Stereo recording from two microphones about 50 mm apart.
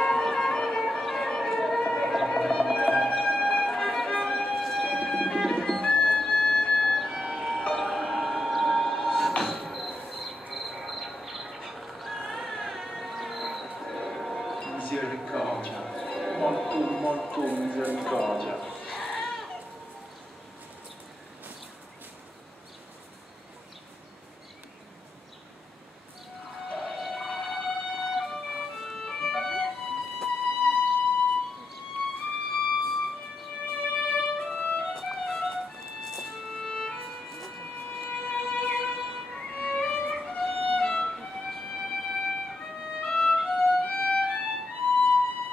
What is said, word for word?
Misericórdia, molto, molto misericórdia.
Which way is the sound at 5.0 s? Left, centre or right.
Centre.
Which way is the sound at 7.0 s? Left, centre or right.
Centre.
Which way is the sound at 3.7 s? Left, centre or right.
Centre.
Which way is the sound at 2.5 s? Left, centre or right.
Centre.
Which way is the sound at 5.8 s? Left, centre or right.
Left.